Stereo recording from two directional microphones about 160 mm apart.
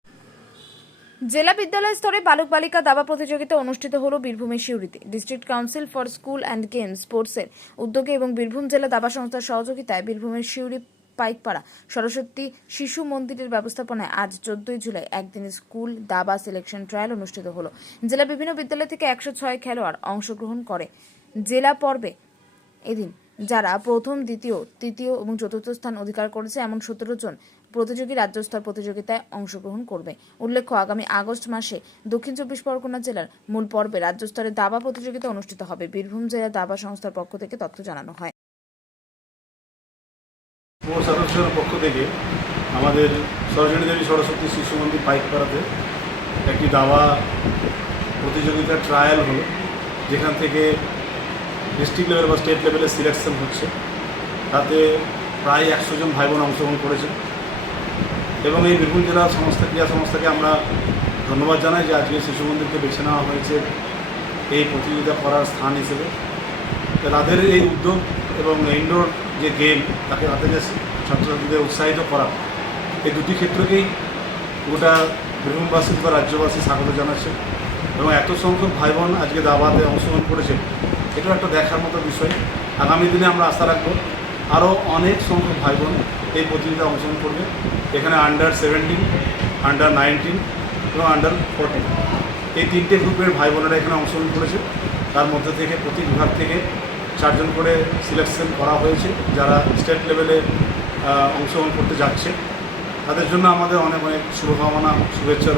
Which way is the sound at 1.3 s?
10° left (ahead or behind).